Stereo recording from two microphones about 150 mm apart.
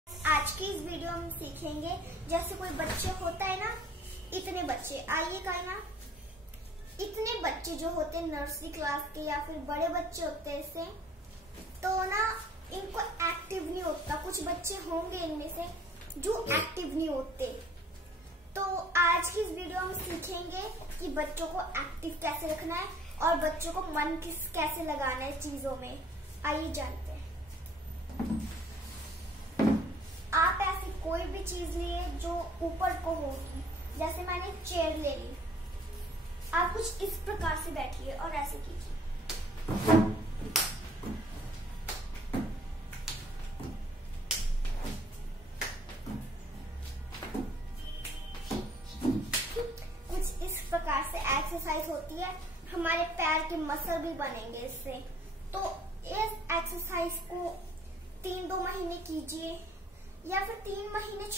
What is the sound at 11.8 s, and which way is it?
A woman's voice, 20° right (ahead or behind).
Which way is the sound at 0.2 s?
10° right (ahead or behind).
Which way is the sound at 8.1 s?
20° right (ahead or behind).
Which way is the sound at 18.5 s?
15° right (ahead or behind).